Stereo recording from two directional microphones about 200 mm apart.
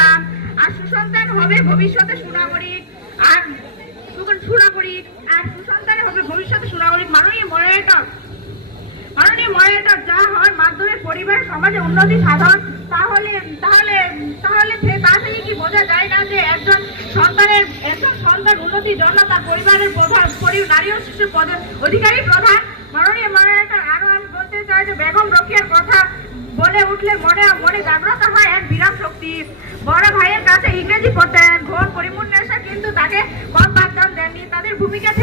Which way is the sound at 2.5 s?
55° left (ahead or behind).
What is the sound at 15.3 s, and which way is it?
A woman's voice, 25° left (ahead or behind).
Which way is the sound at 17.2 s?
50° right (ahead or behind).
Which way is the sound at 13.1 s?
25° right (ahead or behind).